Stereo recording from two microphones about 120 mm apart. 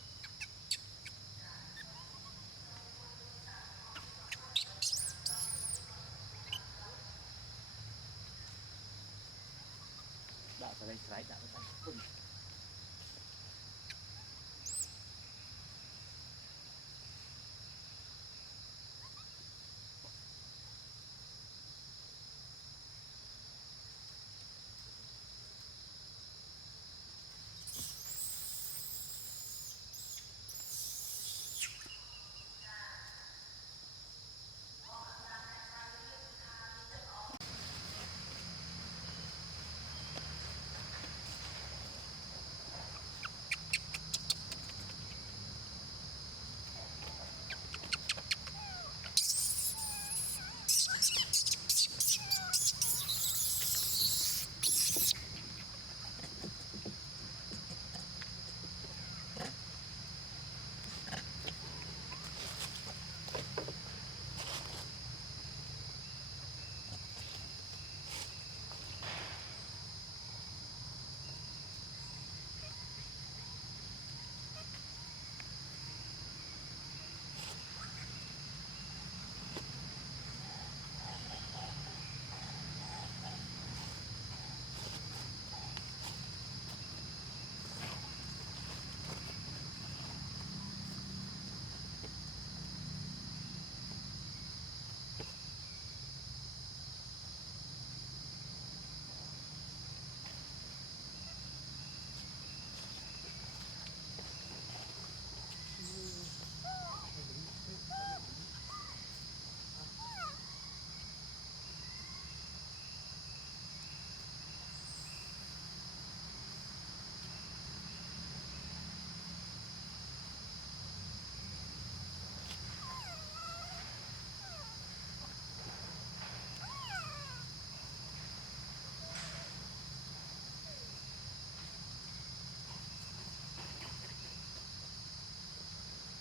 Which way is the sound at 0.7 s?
Centre (ahead or behind).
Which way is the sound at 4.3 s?
Centre (ahead or behind).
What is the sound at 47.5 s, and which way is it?
Chicken, centre (ahead or behind).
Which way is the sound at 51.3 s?
Centre (ahead or behind).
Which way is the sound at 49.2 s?
Centre (ahead or behind).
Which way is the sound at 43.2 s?
Centre (ahead or behind).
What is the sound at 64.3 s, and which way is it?
Cricket, 40° right (ahead or behind).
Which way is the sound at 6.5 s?
Centre (ahead or behind).